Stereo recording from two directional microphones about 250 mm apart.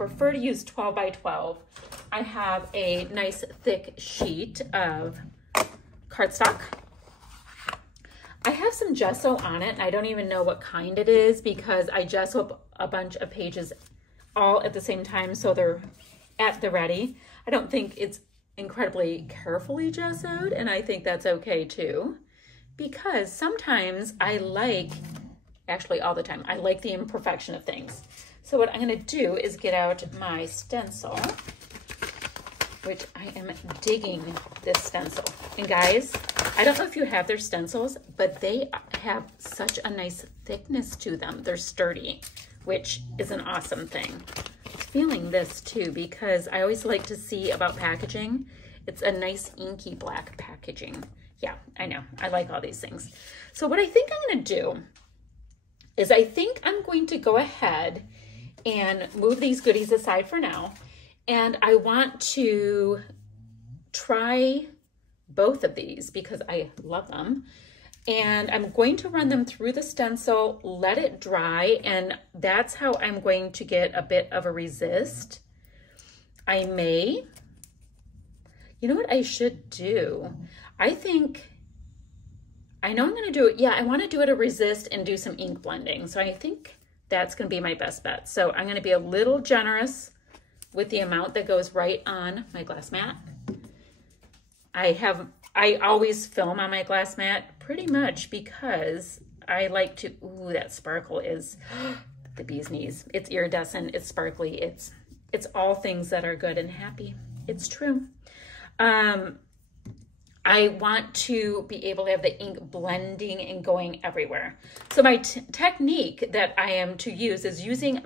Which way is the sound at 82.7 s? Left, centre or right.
Centre.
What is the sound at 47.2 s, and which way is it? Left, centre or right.
Speech, centre.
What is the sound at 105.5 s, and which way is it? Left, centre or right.
A woman's voice, centre.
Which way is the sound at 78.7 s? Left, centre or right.
Centre.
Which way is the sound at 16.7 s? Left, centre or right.
Centre.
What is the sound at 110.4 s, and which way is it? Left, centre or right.
A woman's voice, centre.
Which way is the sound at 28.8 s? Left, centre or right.
Centre.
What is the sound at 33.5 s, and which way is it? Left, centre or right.
A woman's voice, centre.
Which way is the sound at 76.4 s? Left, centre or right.
Centre.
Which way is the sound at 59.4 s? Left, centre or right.
Left.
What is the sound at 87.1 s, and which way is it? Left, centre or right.
A woman's voice, centre.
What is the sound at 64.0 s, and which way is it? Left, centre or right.
Speech, centre.